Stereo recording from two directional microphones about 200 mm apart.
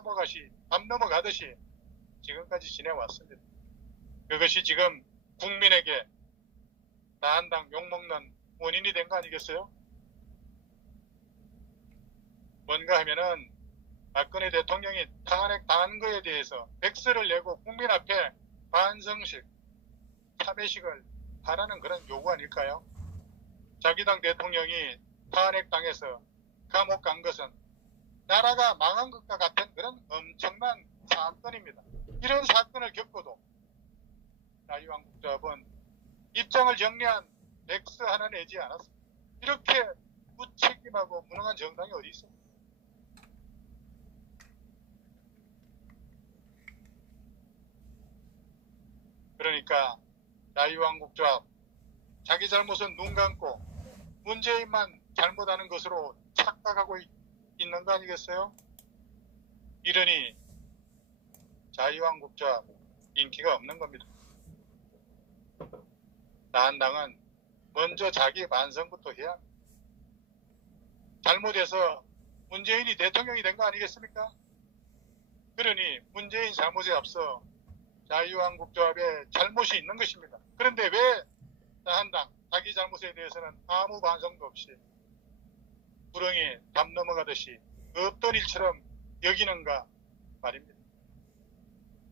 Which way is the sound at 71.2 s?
45° right (ahead or behind).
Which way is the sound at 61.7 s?
45° right (ahead or behind).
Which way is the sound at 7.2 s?
45° right (ahead or behind).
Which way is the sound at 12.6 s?
45° right (ahead or behind).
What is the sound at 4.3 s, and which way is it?
A man's voice, 45° right (ahead or behind).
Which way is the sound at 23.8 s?
45° right (ahead or behind).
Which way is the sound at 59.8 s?
45° right (ahead or behind).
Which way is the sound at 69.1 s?
45° right (ahead or behind).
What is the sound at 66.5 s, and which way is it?
A man's voice, 45° right (ahead or behind).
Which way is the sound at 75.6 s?
45° right (ahead or behind).